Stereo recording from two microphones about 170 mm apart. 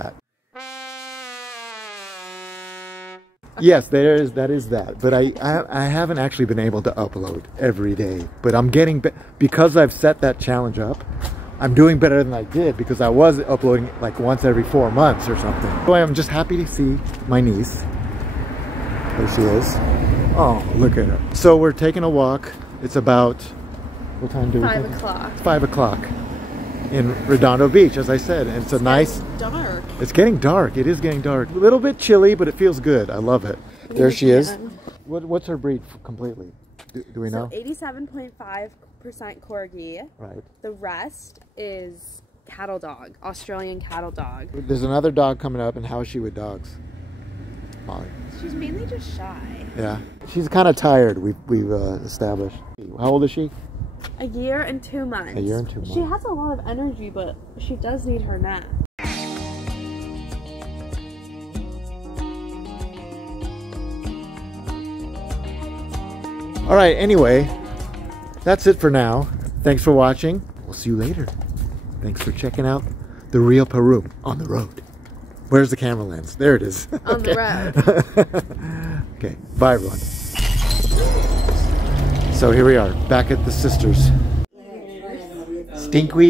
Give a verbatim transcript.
Yes, there is, that is that. But I, I, I haven't actually been able to upload every day. But I'm getting, because I've set that challenge up, I'm doing better than I did because I was uploading like once every four months or something. So I'm just happy to see my niece. There she is. Oh, look at her. So we're taking a walk. It's about, what time do we Five o'clock. It's five o'clock in Redondo Beach, as I said. And it's, it's a nice... dark. It's getting dark. It is getting dark. A little bit chilly, but it feels good. I love it. There she is. What, what's her breed completely? Do, do we know? So eighty-seven point five percent Corgi. Right. The rest is cattle dog, Australian cattle dog. There's another dog coming up, and how is she with dogs? Molly. She's mainly just shy. Yeah. She's kind of tired, we've, we've uh, established. How old is she? A year and two months. A year and two months. She has a lot of energy, but she does need her nap. All right, anyway, that's it for now. Thanks for watching. We'll see you later. Thanks for checking out the real Peru on the road. Where's the camera lens? There it is. On okay. the road. Okay, bye everyone. So here we are, back at the sisters. Stinkweed.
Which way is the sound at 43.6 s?
20° left (ahead or behind).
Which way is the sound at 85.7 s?
5° right (ahead or behind).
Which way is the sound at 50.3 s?
20° right (ahead or behind).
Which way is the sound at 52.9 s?
35° right (ahead or behind).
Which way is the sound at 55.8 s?
10° left (ahead or behind).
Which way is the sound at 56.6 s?
35° left (ahead or behind).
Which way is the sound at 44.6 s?
5° left (ahead or behind).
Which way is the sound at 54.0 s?
20° left (ahead or behind).